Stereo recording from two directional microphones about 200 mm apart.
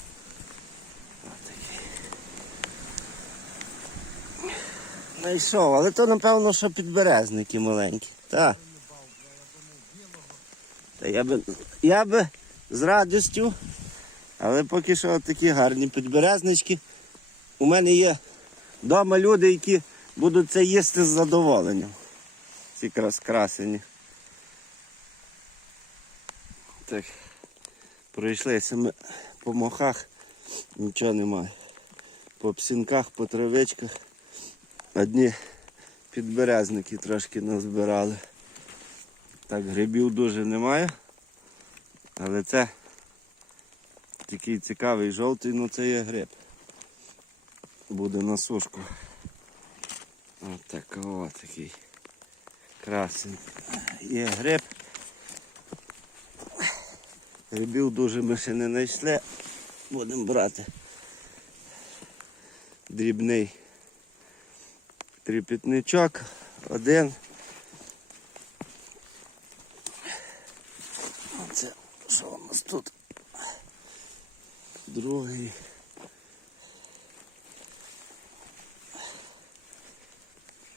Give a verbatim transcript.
Знайшов, але то напевно, що підберезники маленькі. Так. Та я би, я би з радістю, але поки що такі гарні підберезнички. У мене є вдома люди, які будуть це їсти з задоволенням. Ці красені. Так, пройшлися ми по мохах, нічого немає. По псінках, по травичках. Одні підберезники трошки назбирали. Так, грибів дуже немає. Але це такий цікавий жовтий, ну це є гриб. Буде на сушку. Ось так, о, такий красень. Є гриб. Грибів дуже ми ще не знайшли. Будемо брати дрібний тріпітничок. Один. Оце, що у нас тут? Другий.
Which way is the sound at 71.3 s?
15° right (ahead or behind).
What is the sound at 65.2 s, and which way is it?
Speech, 5° left (ahead or behind).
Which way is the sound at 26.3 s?
25° right (ahead or behind).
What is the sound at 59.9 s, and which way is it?
Speech, 35° right (ahead or behind).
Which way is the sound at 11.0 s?
10° right (ahead or behind).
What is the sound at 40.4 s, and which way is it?
Speech, 5° right (ahead or behind).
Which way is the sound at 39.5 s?
10° right (ahead or behind).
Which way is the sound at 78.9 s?
20° right (ahead or behind).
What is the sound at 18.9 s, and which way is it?
A man's voice, 10° right (ahead or behind).